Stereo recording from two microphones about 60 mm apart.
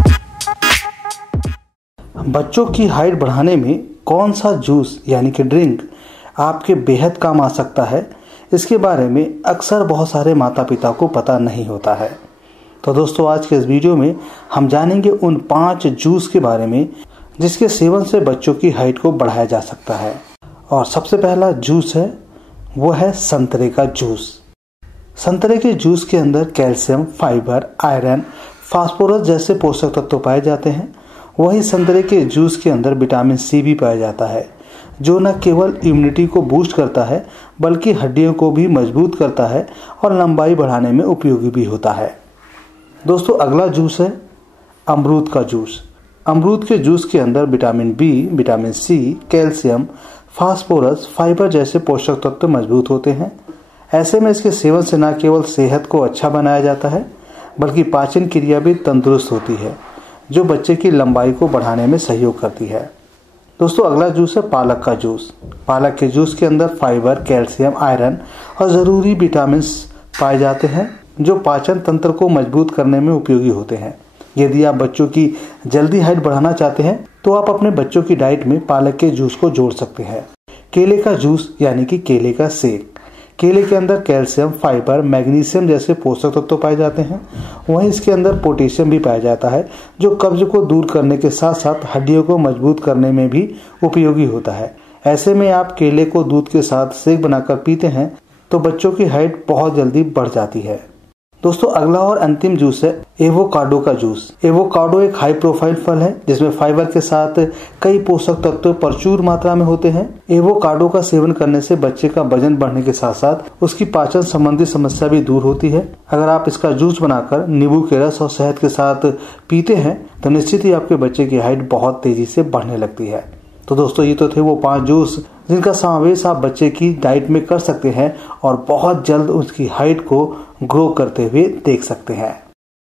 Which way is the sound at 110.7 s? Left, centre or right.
Centre.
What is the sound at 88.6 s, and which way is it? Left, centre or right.
Speech, centre.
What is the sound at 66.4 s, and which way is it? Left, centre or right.
Speech, left.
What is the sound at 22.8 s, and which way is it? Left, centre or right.
A man's voice, centre.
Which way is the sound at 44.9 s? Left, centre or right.
Centre.